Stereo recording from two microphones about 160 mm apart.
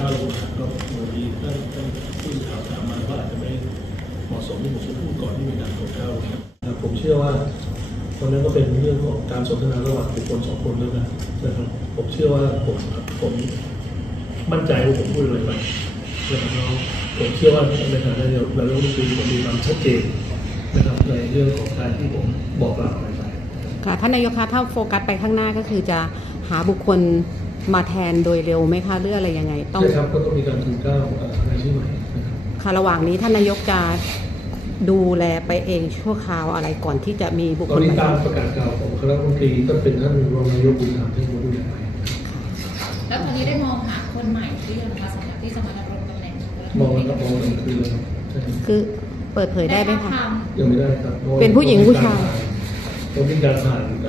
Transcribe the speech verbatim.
ถ้าเราเรามีท่านท่านผู้สื่อข่าวถามมาว่าอาจจะไม่เหมาะสมที่ผมจะพูดก่อนที่มีการโปรดเกล้าครับผมเชื่อว่าตอนนั้นก็เป็นเรื่องของการสนทนาระหว่างบุคคลสองคนแล้วนะนะครับผมเชื่อว่าผมผมมั่นใจว่าผมพูดอะไรไปนะครับผมเชื่อว่าในฐานะเราเราต้องมีผมมีความชัดเจนนะครับในเรื่องของการที่ผมบอกกล่าวอะไรไปค่ะท่านนายกคะถ้าโฟกัสไปข้างหน้าก็คือจะหาบุคคลมาแทนโดยเร็วไหมคะหรืออะไรยังไงต้องใช่ครับก็ต้องมีการทูลเกล้าอะไรชื่อใหม่ค่ะระหว่างนี้ท่านนายกจะดูแลไปเองชั่วคราวอะไรก่อนที่จะมีบุคคลตามประกาศกล่าวของคณะรัฐมนตรีก็เป็นท่านรองนายกบุญธรรมที่มาดูแลไปแล้วตอนนี้ได้มองหาคนใหม่ที่ยังมาสำหรับที่จะมาดำรงตำแหน่งมองแล้วก็มองคือคือเปิดเผยได้ไหมคะยังไม่ได้ครับเป็นผู้หญิงผู้ชายต้องมีการผ่าน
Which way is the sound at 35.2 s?
40° left (ahead or behind).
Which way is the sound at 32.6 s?
40° left (ahead or behind).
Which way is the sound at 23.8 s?
40° left (ahead or behind).